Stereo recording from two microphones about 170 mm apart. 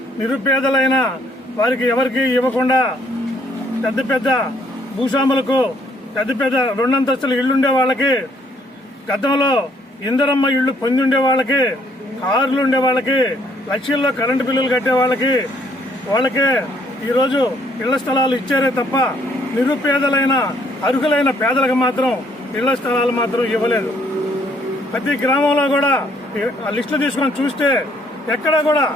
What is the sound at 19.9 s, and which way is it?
A man's voice, 25° left (ahead or behind).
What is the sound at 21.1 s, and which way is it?
A man's voice, 10° left (ahead or behind).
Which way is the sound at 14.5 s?
25° left (ahead or behind).